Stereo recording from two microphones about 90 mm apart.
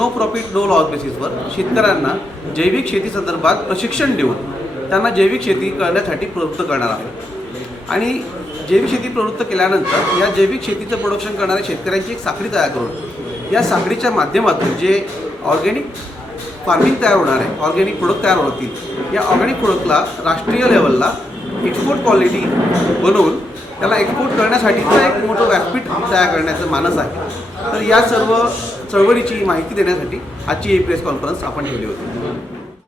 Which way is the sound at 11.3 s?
5° left (ahead or behind).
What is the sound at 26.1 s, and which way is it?
A man's voice, 10° left (ahead or behind).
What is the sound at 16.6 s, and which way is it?
A man's voice, 10° left (ahead or behind).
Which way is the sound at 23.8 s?
10° left (ahead or behind).